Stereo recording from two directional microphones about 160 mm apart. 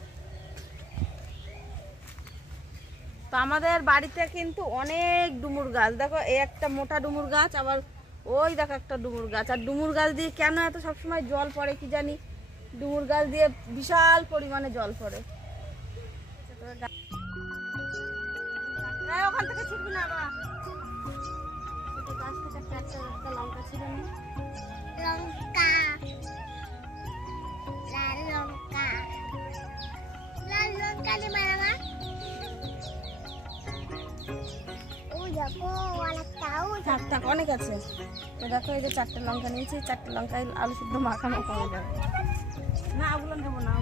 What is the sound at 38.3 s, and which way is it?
Speech, 20° right (ahead or behind).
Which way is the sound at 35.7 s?
5° left (ahead or behind).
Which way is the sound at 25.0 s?
65° left (ahead or behind).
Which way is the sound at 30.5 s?
65° left (ahead or behind).